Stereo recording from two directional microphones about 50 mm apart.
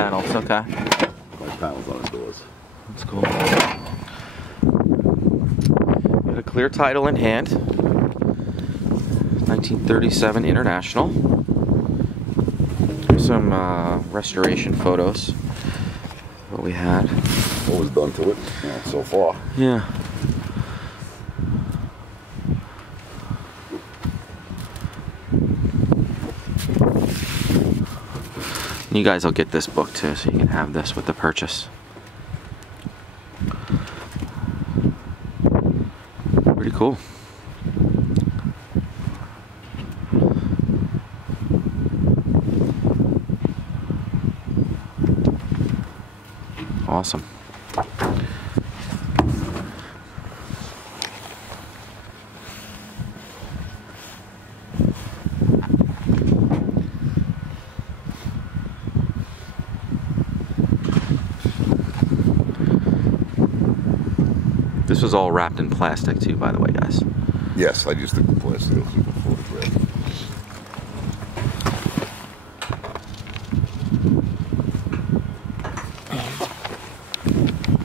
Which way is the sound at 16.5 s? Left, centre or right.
Centre.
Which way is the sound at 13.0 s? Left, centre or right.
Right.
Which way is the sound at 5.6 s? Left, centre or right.
Centre.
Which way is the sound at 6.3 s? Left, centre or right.
Centre.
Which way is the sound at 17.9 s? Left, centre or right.
Right.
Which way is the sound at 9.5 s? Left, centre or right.
Centre.